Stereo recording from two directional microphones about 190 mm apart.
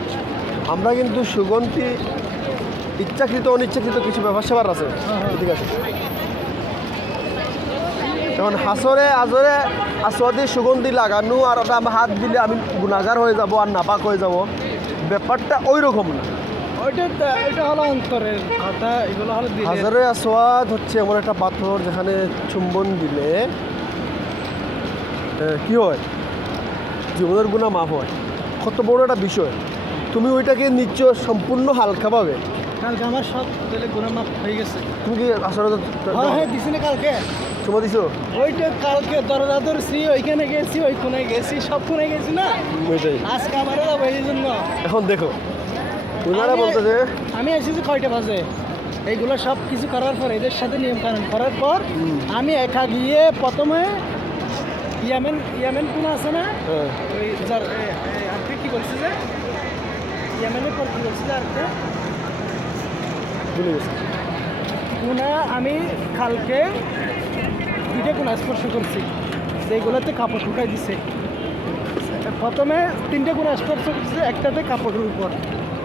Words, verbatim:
আমরা কিন্তু সুগন্ধি ইচ্ছাকৃত অনিচ্ছাকৃত কিছু ব্যবসা সেবার আছে, ঠিক আছে। এখন হাসরে আজরে আসওয়াদি সুগন্ধি লাগানো আর ওটা আমার হাত দিলে আমি গুণাগার হয়ে যাব আর নাপাক হয়ে যাব, ব্যাপারটা ওই রকম না। হাজারে আসওয়াদ হচ্ছে এমন একটা পাথর যেখানে চুম্বন দিলে কি হয়, জীবনের গুণা মাফ হয়। কত বড় একটা বিষয়, তুমি ওইটাকে নিচ্ছ সম্পূর্ণ হালকাভাবে। কালকে আমার সব গুণা মাফ হয়ে গেছে। তুমি কি আসলে দিছি না কালকে? চুমা দিছো? ওইটা কালকে দরজা ধরছি, ওইখানে গেছি, ওই কোনায় গেছি, সব কোনায় গেছি না, ওইটাই আজকে আমারও যাবো এই জন্য। এখন দেখো ওনারা বলতেছে আমি এসেছি কয়টা বাজে, এইগুলো সব কিছু করার পর এদের সাথে নিয়ম কানুন করার পর আমি একা গিয়ে প্রথমে ইয়ামেন ইয়ামেন কোন আছে না, ওই যার আপনি কি বলছে যে ইয়ামেনের পর কি বলছে যে আরেকটা ভুলে গেছি কোনা, আমি কালকে দুইটা কোনা স্পর্শ করছি, সেইগুলোতে কাপড় শুকাই দিছে। প্রথমে তিনটে কোনা স্পর্শ করছে, একটাতে কাপড়ের উপর।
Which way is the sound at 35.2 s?
15° left (ahead or behind).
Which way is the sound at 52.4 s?
5° left (ahead or behind).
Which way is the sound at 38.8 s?
Centre (ahead or behind).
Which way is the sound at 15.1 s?
15° left (ahead or behind).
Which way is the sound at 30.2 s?
20° left (ahead or behind).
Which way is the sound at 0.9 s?
25° left (ahead or behind).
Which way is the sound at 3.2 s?
25° left (ahead or behind).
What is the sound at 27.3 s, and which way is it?
Speech, 25° left (ahead or behind).